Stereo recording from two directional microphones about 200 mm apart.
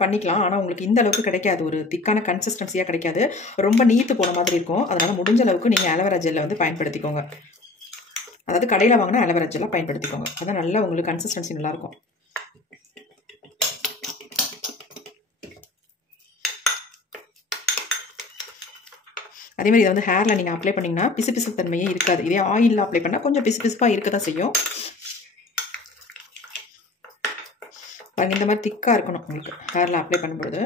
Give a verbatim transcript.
பண்ணிக்கலாம். ஆனால் உங்களுக்கு இந்த அளவுக்கு கிடைக்காது, ஒரு திக்கான கன்சிஸ்டன்சியாக கிடைக்காது, ரொம்ப நீத்து போன மாதிரி இருக்கும். அதனால் முடிஞ்ச அளவுக்கு நீங்கள் ஆலோவேரா ஜெல்லை வந்து பயன்படுத்திக்கோங்க. அதாவது கடையில் வாங்கினா ஆலோவேரா ஜெல்லாக பயன்படுத்திக்கோங்க. அதான் நல்லா உங்களுக்கு கன்சிஸ்டன்சி நல்லாயிருக்கும். அதே மாதிரி இதை வந்து ஹேரில் நீங்கள் அப்ளை பண்ணிங்கன்னா பிசு பிசு தன்மையே இருக்காது. இதே ஆயிலில் அப்ளை பண்ணால் கொஞ்சம் பிசு பிசுப்பாக இருக்க தான் செய்யும். பாருங்கள், இந்த மாதிரி திக்காக இருக்கணும் உங்களுக்கு ஹேரில் அப்ளை பண்ணும்போது.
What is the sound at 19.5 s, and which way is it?
Speech, 40° left (ahead or behind).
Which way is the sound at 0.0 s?
35° left (ahead or behind).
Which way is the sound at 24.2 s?
35° left (ahead or behind).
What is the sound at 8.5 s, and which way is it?
Speech, 35° left (ahead or behind).